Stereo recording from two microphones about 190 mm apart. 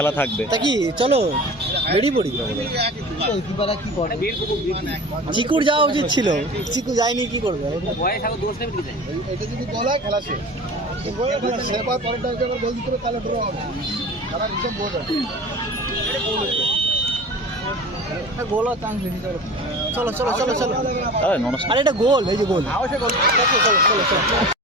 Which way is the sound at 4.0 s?
55° left (ahead or behind).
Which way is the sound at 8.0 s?
50° left (ahead or behind).